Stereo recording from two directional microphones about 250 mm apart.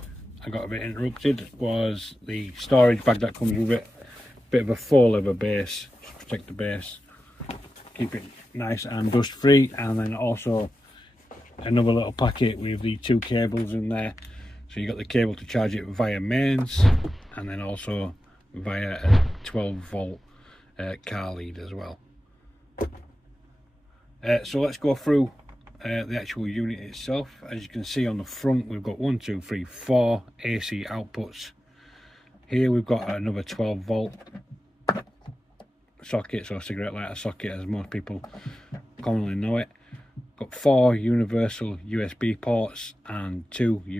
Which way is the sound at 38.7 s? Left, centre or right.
Centre.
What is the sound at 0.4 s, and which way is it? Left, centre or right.
Speech, centre.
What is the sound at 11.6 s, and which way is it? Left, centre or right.
Speech, centre.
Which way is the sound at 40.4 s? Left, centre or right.
Centre.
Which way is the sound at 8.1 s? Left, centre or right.
Centre.